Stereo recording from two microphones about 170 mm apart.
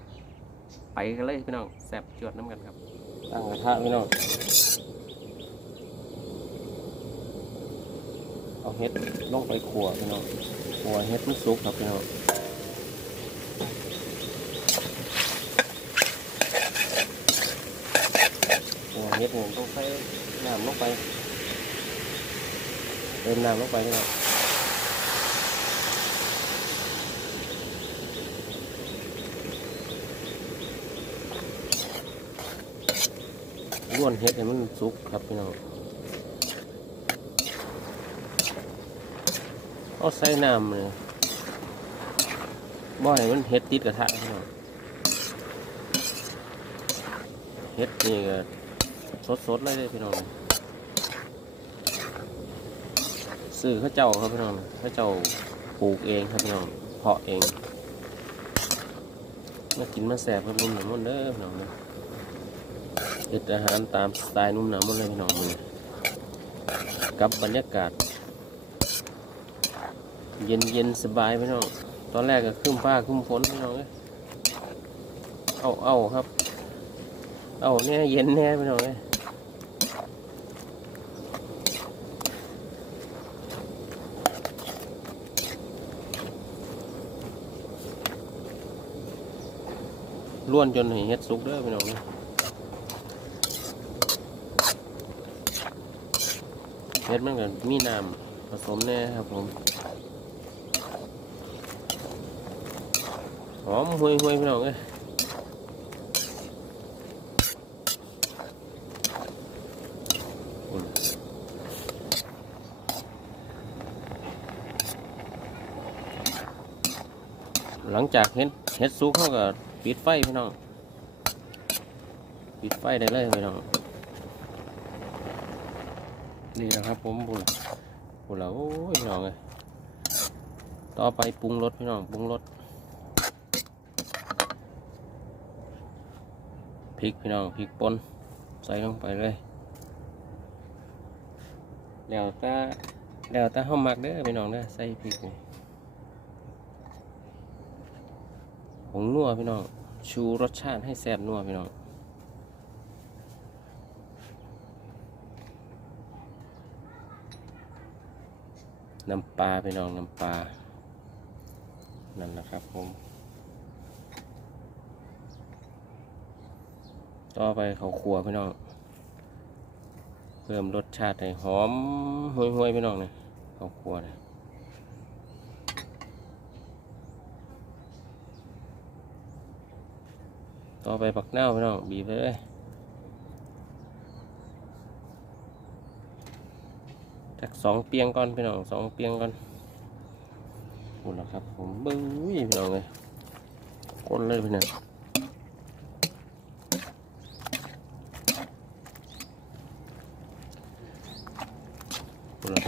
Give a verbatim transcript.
ไปกันเลยพี่น้องแซ่บจวดน้ำกันครับตั้งกระทะพี่น้องเอาเห็ดลงไปขั่วพี่น้องขั่วเห็ดมันสุกครับพี่น้องขั่วเห็ดหมูต้องใส่น้ำลงไปเติมน้ำลงไปพี่น้องล้วนเห็ดให้มันสุกครับพี่น้องเอาใส่น้ำเลยบ่ให้มันเห็ดติดกระทะพี่น้องเห็ดนี่ก็สดๆเลยเลยพี่น้องซื้อข้าวเจ้าครับพี่น้องข้าวเจ้าปลูกเองครับพี่น้องเพาะเองมากินมาแซ่บครับนุ่มหนามนเด้อพี่น้องเฮ็ดอาหารตามสไตล์นุ่มหนามนเลยพี่น้องมือกับบรรยากาศเย็นเย็นสบายพี่น้องตอนแรกก็ครึ้มฟ้าครึ้มฝนพี่น้องเลยเอาเอาครับเอาเนี่ยเย็นแน่พี่น้องเลยล้วนจนเห็ดสุกเด้อพี่น้องเห็ดมันก็มีน้ำผสมแน่ครับผมหอมห่วยห่วยพี่น้องเอ้ยหลังจากเห็ดเห็ดสุกเขาก็ปิดไฟพี่น้องปิดไฟได้เลยพี่น้องนี่นะครับผมบุญบุญแล้วโอ้ยพี่น้องเลยต่อไปปรุงรสพี่น้องปรุงรสพริกพี่น้องพริกป่นใส่ลงไปเลยแล้วแต่แล้วแต่ห้ามักเด้อพี่น้องเด้อใส่พริกนี่ผงนัวพี่น้องชูรสชาติให้แซ่บนัวพี่น้องน้ำปลาพี่น้องน้ำปลานั่นนะครับผมต่อไปข้าวคั่วพี่น้องเพิ่มรสชาติให้หอมห่วยๆพี่น้องเนี่ยข้าวคั่วเนี่ยต่อไปผักเน่าพี่น้องบีบไปเลยจากสองเปียงก่อนพี่น้องสองเปียงก่อนหมดแล้วครับผมบึ้ยพี่น้องเลยก้นเลยพี่น้อง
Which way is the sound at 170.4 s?
35° right (ahead or behind).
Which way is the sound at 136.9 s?
30° right (ahead or behind).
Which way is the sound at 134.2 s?
Centre (ahead or behind).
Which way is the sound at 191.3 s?
35° right (ahead or behind).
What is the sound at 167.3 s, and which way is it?
Speech, 40° right (ahead or behind).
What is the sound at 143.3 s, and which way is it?
Speech, 40° right (ahead or behind).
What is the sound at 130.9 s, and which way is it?
Speech, 25° right (ahead or behind).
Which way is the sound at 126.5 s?
90° right.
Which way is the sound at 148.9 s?
25° right (ahead or behind).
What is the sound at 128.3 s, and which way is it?
Speech, 25° right (ahead or behind).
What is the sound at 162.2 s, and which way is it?
Speech, 45° right (ahead or behind).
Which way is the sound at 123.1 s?
25° right (ahead or behind).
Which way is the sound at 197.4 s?
25° left (ahead or behind).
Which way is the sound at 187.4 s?
40° right (ahead or behind).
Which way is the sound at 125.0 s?
10° left (ahead or behind).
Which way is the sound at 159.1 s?
35° right (ahead or behind).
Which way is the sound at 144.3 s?
40° right (ahead or behind).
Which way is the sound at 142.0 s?
55° right (ahead or behind).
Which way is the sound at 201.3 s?
15° left (ahead or behind).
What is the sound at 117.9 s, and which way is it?
Speech, 25° right (ahead or behind).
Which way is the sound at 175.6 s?
65° right (ahead or behind).